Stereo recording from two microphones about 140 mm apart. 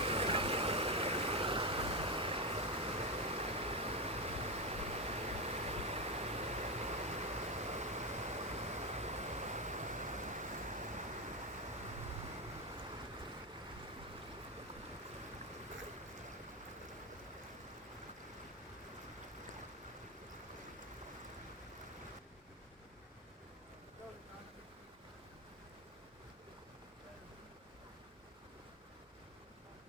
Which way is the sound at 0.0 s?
45° right (ahead or behind).